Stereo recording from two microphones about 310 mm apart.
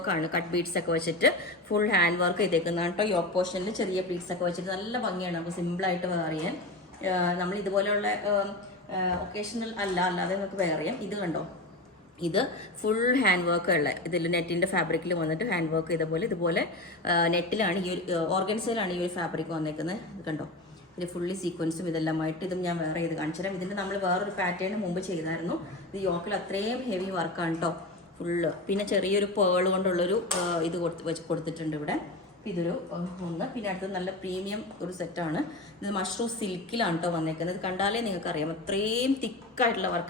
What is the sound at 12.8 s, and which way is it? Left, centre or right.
A woman's voice, left.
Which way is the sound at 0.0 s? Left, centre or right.
Left.